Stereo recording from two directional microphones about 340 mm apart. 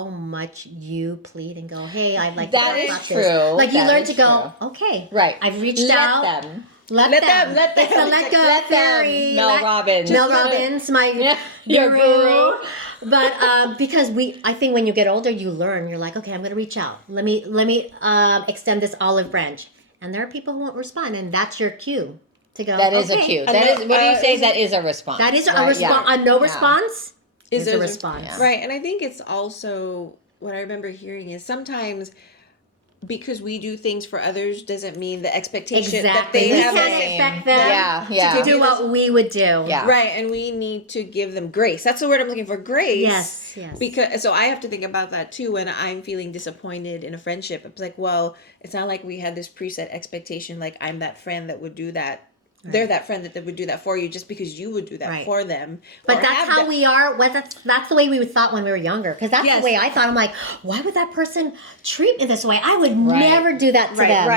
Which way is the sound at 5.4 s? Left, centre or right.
Right.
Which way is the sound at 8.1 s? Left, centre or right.
Right.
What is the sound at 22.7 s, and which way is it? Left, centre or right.
A woman's voice, centre.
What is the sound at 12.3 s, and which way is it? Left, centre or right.
A woman's voice, right.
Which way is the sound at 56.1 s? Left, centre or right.
Right.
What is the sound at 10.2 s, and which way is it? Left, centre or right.
A woman's voice, right.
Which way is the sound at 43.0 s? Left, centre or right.
Right.